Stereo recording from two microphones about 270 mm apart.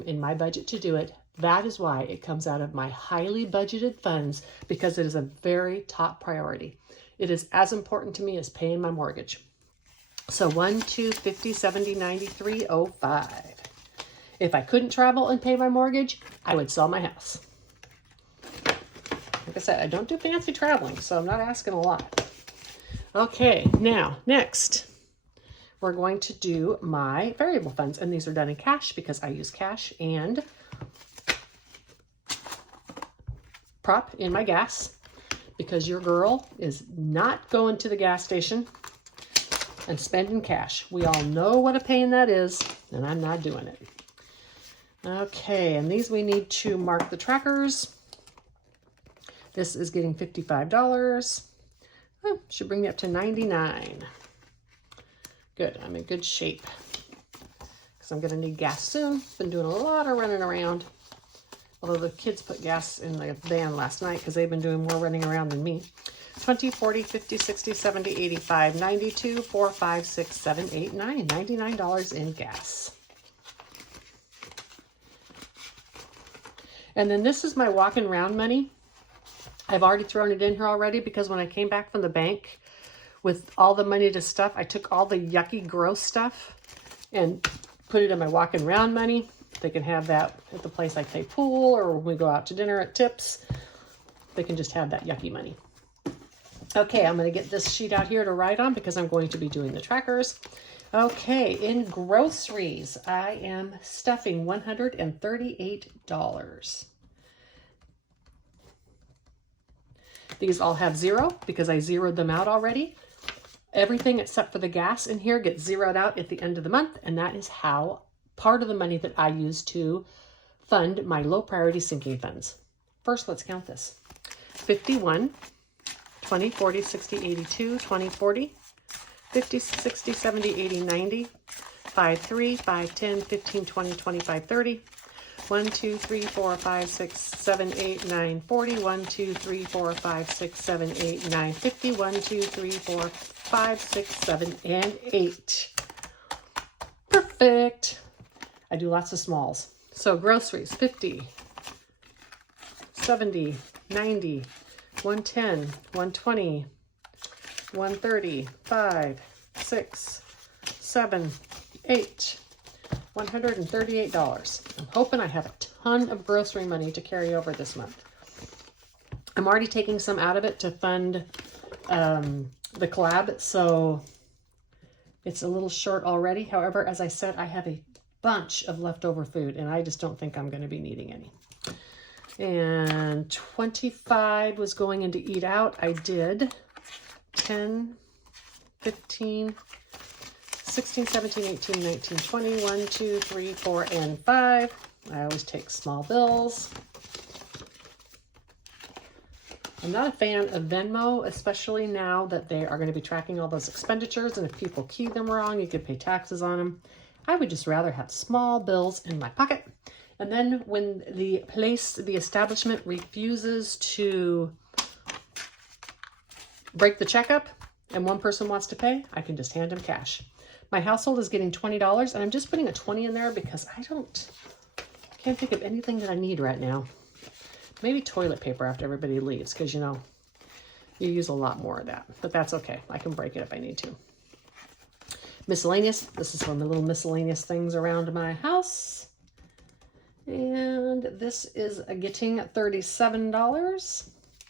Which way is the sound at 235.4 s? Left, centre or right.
Centre.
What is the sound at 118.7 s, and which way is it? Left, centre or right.
Speech, centre.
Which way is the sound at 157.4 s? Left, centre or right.
Centre.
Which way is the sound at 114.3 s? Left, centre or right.
Centre.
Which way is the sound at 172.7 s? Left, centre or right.
Centre.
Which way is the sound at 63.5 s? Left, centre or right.
Centre.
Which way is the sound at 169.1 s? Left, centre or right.
Centre.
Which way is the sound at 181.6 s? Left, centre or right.
Centre.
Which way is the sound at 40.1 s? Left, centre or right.
Centre.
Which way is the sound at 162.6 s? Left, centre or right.
Centre.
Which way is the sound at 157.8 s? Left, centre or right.
Centre.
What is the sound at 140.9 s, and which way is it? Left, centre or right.
Speech, centre.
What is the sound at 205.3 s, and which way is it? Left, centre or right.
Speech, centre.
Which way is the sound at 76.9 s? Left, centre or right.
Centre.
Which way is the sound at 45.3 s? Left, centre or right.
Centre.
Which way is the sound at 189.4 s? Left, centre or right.
Centre.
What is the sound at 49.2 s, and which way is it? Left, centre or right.
Speech, centre.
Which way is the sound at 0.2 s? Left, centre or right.
Centre.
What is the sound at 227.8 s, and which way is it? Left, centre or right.
Speech, centre.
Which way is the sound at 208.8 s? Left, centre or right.
Centre.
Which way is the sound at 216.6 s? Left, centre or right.
Centre.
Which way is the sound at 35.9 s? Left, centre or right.
Centre.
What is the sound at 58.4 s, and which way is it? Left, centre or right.
Speech, centre.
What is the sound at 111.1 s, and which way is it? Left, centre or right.
Speech, centre.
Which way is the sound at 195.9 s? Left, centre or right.
Centre.